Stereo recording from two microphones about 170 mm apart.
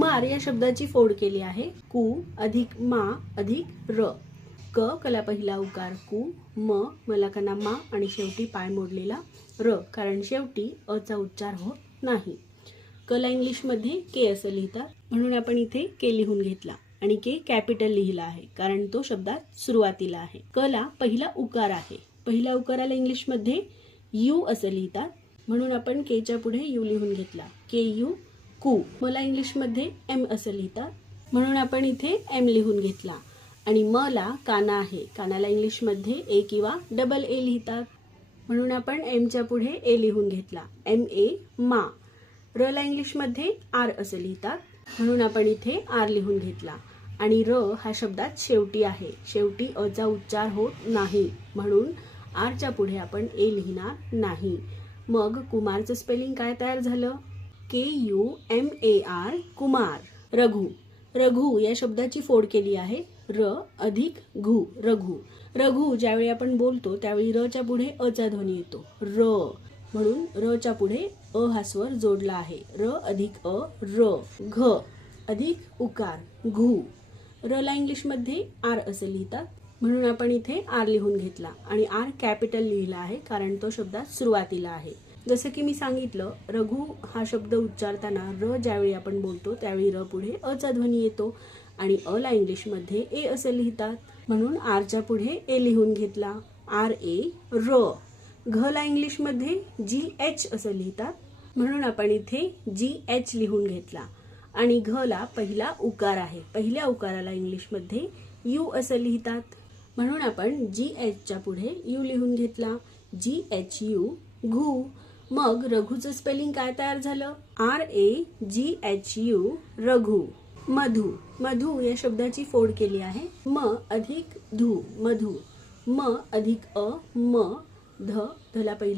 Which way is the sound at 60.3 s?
30° left (ahead or behind).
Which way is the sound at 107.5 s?
10° left (ahead or behind).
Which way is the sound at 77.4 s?
30° left (ahead or behind).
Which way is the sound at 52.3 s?
20° left (ahead or behind).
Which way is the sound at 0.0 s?
20° left (ahead or behind).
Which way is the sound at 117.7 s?
15° left (ahead or behind).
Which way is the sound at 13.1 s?
25° left (ahead or behind).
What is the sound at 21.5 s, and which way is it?
A woman's voice, 35° left (ahead or behind).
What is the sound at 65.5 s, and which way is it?
Speech, 35° left (ahead or behind).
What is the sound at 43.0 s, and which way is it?
A woman's voice, 15° left (ahead or behind).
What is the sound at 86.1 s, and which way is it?
A woman's voice, 15° left (ahead or behind).